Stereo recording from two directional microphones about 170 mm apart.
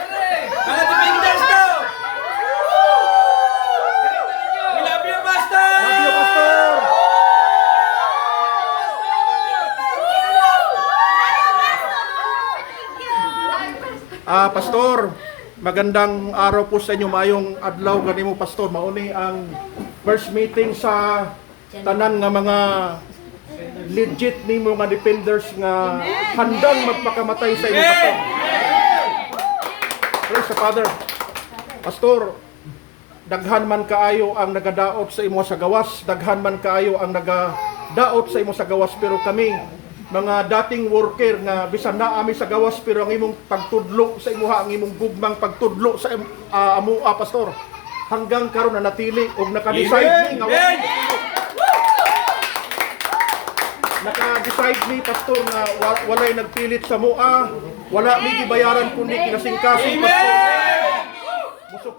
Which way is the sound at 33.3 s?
15° right (ahead or behind).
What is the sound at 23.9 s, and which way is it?
A man's voice, 15° right (ahead or behind).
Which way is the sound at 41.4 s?
20° right (ahead or behind).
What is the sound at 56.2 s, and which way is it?
A man's voice, 45° right (ahead or behind).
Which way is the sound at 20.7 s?
35° right (ahead or behind).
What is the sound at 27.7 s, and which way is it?
Speech, 75° left (ahead or behind).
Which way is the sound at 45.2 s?
20° right (ahead or behind).